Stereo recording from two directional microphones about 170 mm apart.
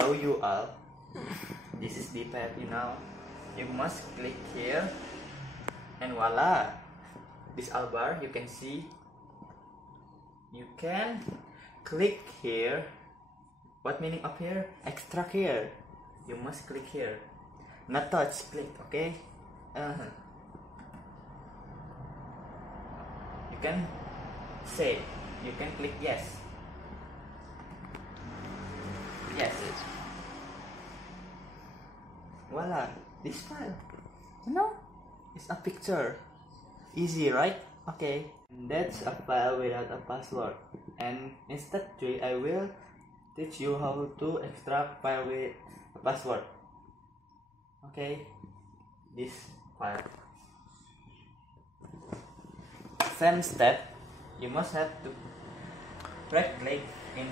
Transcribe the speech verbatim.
Hello you all, this is Deep Happy now. You must click here and voila, this all bar you can see. You can click here. What meaning of here? Extract here. You must click here, not touch, click, okay? Uh-huh. You can say, you can click yes. Yes. Voila, this file. You know, it's a picture. Easy, right? Okay. That's a file without a password. And in step three, I will teach you how to extract file with a password. Okay. This file. Same step. You must have to right click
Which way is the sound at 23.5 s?
20° right (ahead or behind).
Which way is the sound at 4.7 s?
Centre (ahead or behind).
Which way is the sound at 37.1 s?
20° right (ahead or behind).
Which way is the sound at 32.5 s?
Centre (ahead or behind).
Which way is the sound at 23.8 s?
Centre (ahead or behind).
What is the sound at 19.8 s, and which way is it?
Gasp, centre (ahead or behind).